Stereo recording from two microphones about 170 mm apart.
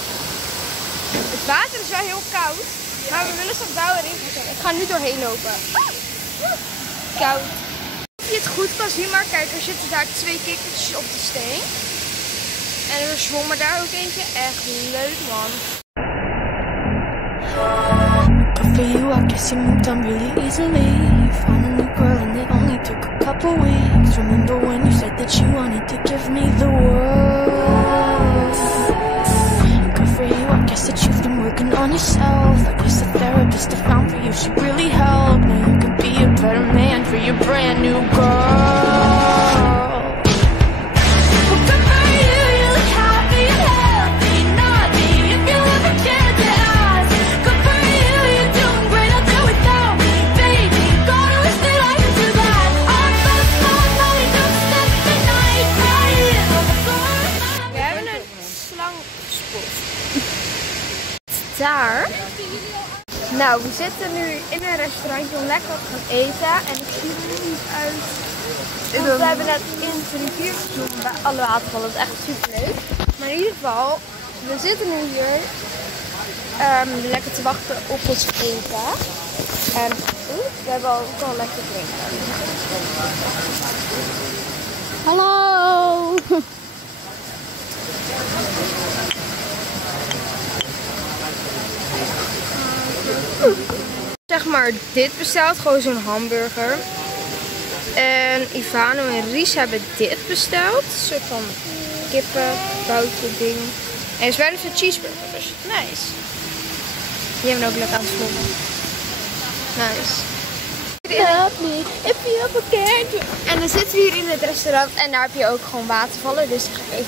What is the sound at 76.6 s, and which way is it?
Speech, 10° right (ahead or behind).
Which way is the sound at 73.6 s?
15° right (ahead or behind).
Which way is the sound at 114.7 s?
10° right (ahead or behind).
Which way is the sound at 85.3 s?
30° right (ahead or behind).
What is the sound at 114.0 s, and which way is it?
Speech, 15° left (ahead or behind).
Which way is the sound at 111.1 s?
20° right (ahead or behind).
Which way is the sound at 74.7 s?
20° right (ahead or behind).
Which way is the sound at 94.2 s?
10° right (ahead or behind).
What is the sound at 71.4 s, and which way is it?
Speech, 15° left (ahead or behind).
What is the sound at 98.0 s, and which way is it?
Speech, 5° left (ahead or behind).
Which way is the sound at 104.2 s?
5° right (ahead or behind).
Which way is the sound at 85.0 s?
55° right (ahead or behind).